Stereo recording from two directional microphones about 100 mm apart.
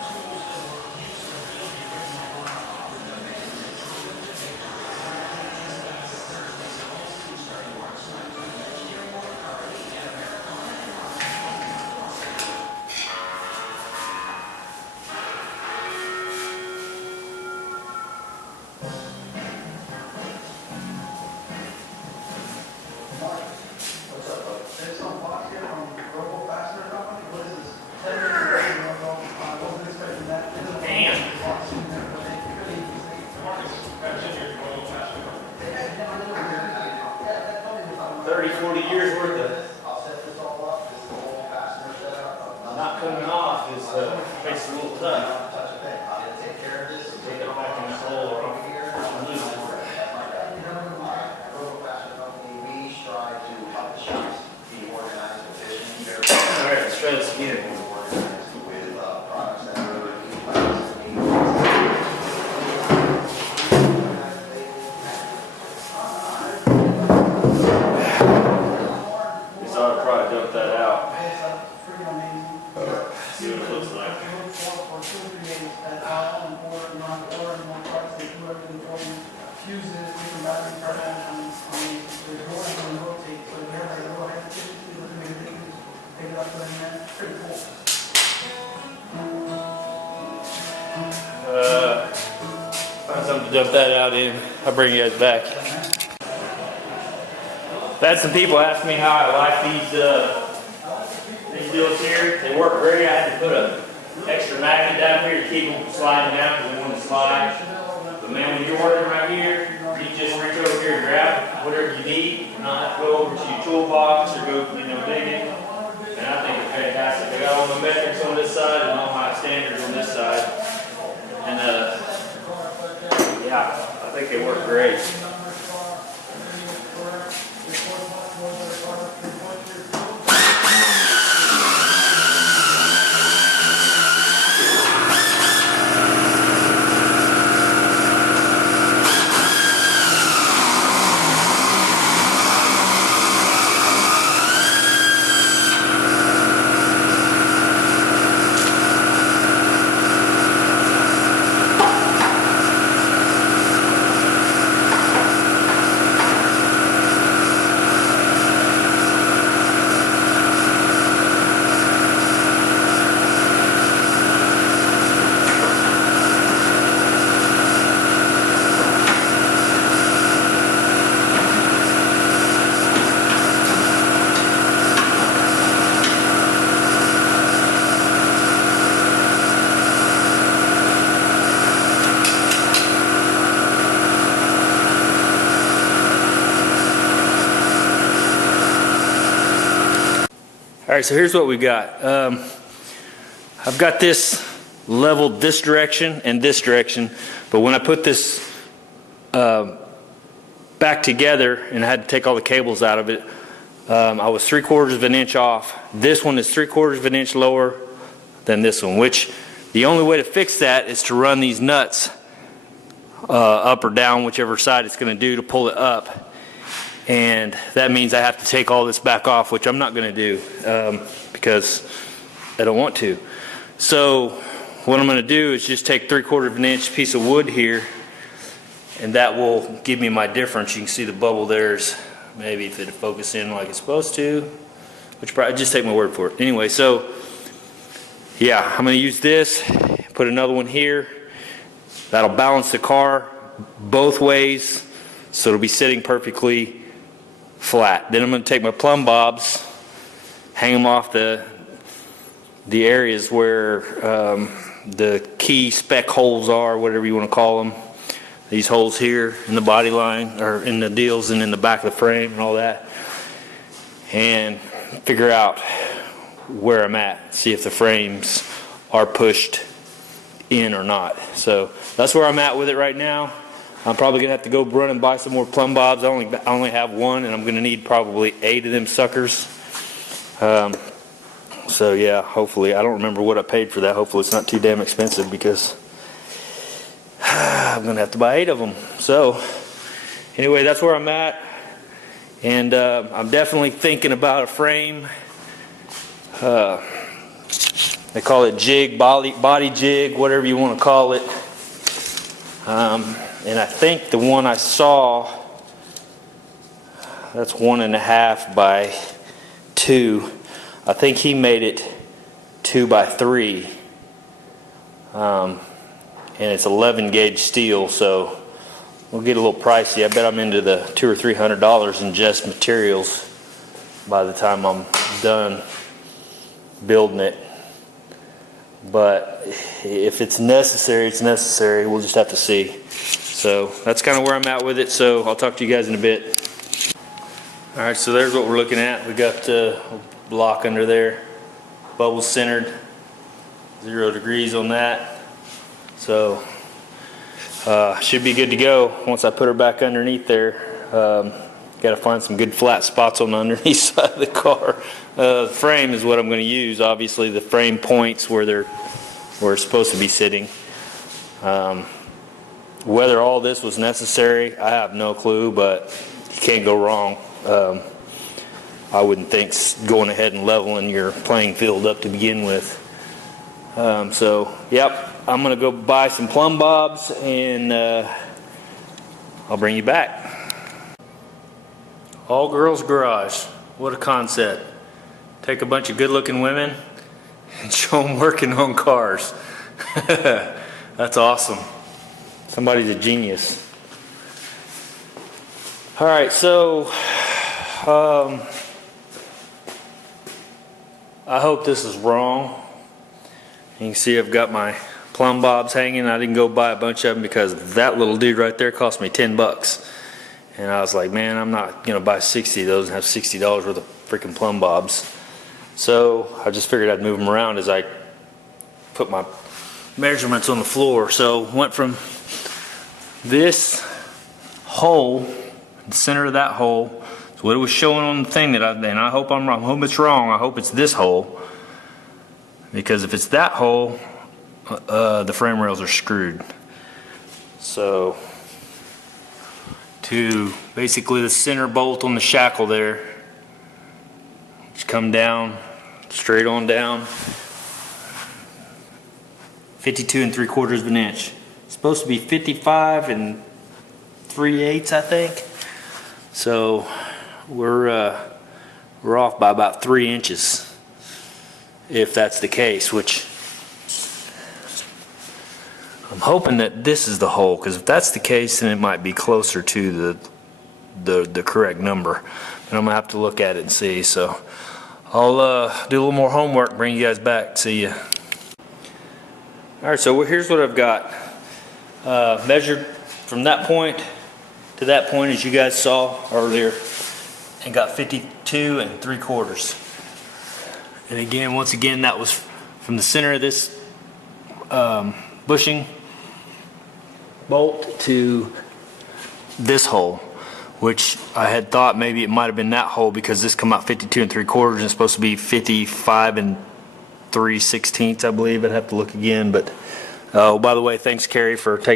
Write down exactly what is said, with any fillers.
thirty, forty years worth of I'll set this all up. This whole fastener setup. Not coming off is uh, makes it a little tough. Touch a thing. I'm gonna take care of this. Take it back in the hole or over here. I'm losing it. That's my dad. Robo Fastener Company. We strive to help the shops be organized, efficient. All right, let's try this again. Organized with uh, products that are each class need. Dump that out. See what it looks like. Uh, find something to dump that out in. I'll bring you guys back. I've had some people ask me how I like these uh, these deals here. They work great. I had to put an extra magnet down here to keep them sliding down because we want to slide. But man, when you're working right here, you just reach over here and grab whatever you need. You not have to go over to your toolbox or go, you know, digging. And I think it's fantastic. I got all my metrics on this side and all my standards on this side. And uh, yeah, I think they work great. All right, so here's what we got. Um, I've got this leveled this direction and this direction, but when I put this uh, back together and I had to take all the cables out of it, um, I was three quarters of an inch off. This one is three quarters of an inch lower than this one, which the only way to fix that is to run these nuts uh, up or down, whichever side it's going to do to pull it up. And that means I have to take all this back off, which I'm not going to do um, because I don't want to. So what I'm going to do is just take three quarters of an inch piece of wood here, and that will give me my difference. You can see the bubble there's maybe if it'll focus in like it's supposed to, which probably just take my word for it. Anyway, so yeah, I'm going to use this, put another one here. That'll balance the car both ways, so it'll be sitting perfectly flat. Then I'm going to take my plumb bobs, hang them off the the areas where um, the key spec holes are, whatever you want to call them. These holes here in the body line, or in the deals and in the back of the frame and all that. And figure out where I'm at. See if the frames are pushed in or not. So that's where I'm at with it right now. I'm probably gonna have to go run and buy some more plumb bobs. I only I only have one, and I'm gonna need probably eight of them suckers. Um, so yeah, hopefully, I don't remember what I paid for that. Hopefully it's not too damn expensive, because I'm gonna have to buy eight of them. So anyway, that's where I'm at, and uh, I'm definitely thinking about a frame. Uh, they call it jig, body, body jig, whatever you want to call it. Um, and I think the one I saw, that's one and a half by two. I think he made it two by three. Um, and it's eleven gauge steel, so we'll get a little pricey. I bet I'm into the two or three hundred dollars in just materials by the time I'm done building it. But if it's necessary, it's necessary. We'll just have to see. So that's kind of where I'm at with it. So I'll talk to you guys in a bit. All right, so there's what we're looking at. We got the block under there, bubble centered, zero degrees on that. So uh, should be good to go once I put her back underneath there. Um, got to find some good flat spots on the underneath side of the car. Uh, the frame is what I'm going to use. Obviously, the frame points where they're where it's supposed to be sitting. Um, whether all this was necessary, I have no clue, but you can't go wrong. Um, I wouldn't think going ahead and leveling your playing field up to begin with. Um, so, yep, I'm going to go buy some plumb bobs, and uh, I'll bring you back. All girls garage. What a concept. Take a bunch of good-looking women and show them working on cars. That's awesome. Somebody's a genius. All right, so um, I hope this is wrong. You can see I've got my plumb bobs hanging. I didn't go buy a bunch of them because that little dude right there cost me ten bucks. And I was like, man, I'm not going to buy sixty of those and have sixty dollars worth of freaking plumb bobs. So I just figured I'd move them around as I put my measurements on the floor. So went from this hole, the center of that hole, so what it was showing on the thing that I, and I hope I'm wrong, I hope it's wrong, I hope it's this hole, because if it's that hole, uh, the frame rails are screwed. So to basically the center bolt on the shackle there, just come down, straight on down, fifty-two and three quarters of an inch. It's supposed to be fifty-five and three eighths, I think. So we're uh, we're off by about three inches, if that's the case. Which I'm hoping that this is the hole, because if that's the case, then it might be closer to the the the correct number. And I'm gonna have to look at it and see. So I'll uh, do a little more homework, bring you guys back. See ya. Alright, so here's what I've got. Uh, measured from that point to that point, as you guys saw earlier, and got fifty-two and three quarters. And again, once again, that was from the center of this um, bushing bolt to this hole, which I had thought maybe it might have been that hole, because this come out fifty-two and three quarters and it's supposed to be fifty-five and three sixteenths, I believe. I'd have to look again. But oh, by the way, thanks Carrie for taking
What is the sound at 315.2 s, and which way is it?
Speech, 25° right (ahead or behind).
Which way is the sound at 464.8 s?
20° left (ahead or behind).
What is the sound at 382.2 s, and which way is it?
A man's voice, centre (ahead or behind).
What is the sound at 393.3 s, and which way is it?
A man's voice, 20° left (ahead or behind).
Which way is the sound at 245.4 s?
35° left (ahead or behind).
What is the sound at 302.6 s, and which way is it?
Speech, 30° right (ahead or behind).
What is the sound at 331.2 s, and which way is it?
Speech, 35° right (ahead or behind).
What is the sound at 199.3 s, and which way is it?
Speech, 10° left (ahead or behind).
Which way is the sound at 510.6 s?
20° left (ahead or behind).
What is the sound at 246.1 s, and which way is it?
A man's voice, 15° left (ahead or behind).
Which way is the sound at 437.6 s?
5° left (ahead or behind).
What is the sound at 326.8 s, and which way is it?
Speech, 20° right (ahead or behind).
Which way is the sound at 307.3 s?
15° right (ahead or behind).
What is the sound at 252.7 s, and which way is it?
A man's voice, 20° left (ahead or behind).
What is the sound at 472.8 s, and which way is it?
Speech, 20° left (ahead or behind).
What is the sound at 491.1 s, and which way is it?
Speech, 25° left (ahead or behind).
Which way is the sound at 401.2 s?
10° left (ahead or behind).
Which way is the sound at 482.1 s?
5° left (ahead or behind).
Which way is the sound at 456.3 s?
5° right (ahead or behind).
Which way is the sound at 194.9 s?
20° left (ahead or behind).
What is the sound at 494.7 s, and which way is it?
Speech, 20° left (ahead or behind).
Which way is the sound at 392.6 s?
35° left (ahead or behind).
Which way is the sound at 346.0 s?
15° left (ahead or behind).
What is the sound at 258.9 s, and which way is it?
Speech, 5° left (ahead or behind).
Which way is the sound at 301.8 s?
35° right (ahead or behind).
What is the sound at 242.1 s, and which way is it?
A man's voice, 25° left (ahead or behind).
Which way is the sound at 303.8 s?
20° right (ahead or behind).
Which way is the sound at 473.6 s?
15° left (ahead or behind).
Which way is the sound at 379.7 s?
5° left (ahead or behind).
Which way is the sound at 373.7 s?
30° left (ahead or behind).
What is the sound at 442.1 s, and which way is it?
Speech, 5° left (ahead or behind).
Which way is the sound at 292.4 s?
25° left (ahead or behind).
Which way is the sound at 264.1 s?
25° left (ahead or behind).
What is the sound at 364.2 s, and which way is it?
A man's voice, 30° left (ahead or behind).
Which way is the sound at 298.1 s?
Centre (ahead or behind).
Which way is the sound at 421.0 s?
15° left (ahead or behind).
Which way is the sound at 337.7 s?
Centre (ahead or behind).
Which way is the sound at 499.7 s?
15° left (ahead or behind).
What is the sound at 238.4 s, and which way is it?
A man's voice, 20° left (ahead or behind).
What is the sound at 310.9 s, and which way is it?
Speech, 20° right (ahead or behind).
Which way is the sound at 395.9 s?
20° left (ahead or behind).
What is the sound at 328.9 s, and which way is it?
Speech, 20° right (ahead or behind).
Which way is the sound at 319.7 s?
25° right (ahead or behind).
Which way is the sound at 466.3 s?
15° left (ahead or behind).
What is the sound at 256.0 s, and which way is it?
Speech, 15° left (ahead or behind).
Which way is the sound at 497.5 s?
30° left (ahead or behind).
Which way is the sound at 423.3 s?
15° left (ahead or behind).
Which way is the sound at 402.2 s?
15° left (ahead or behind).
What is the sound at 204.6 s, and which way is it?
Speech, 5° left (ahead or behind).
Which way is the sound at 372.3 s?
30° left (ahead or behind).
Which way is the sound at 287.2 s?
10° left (ahead or behind).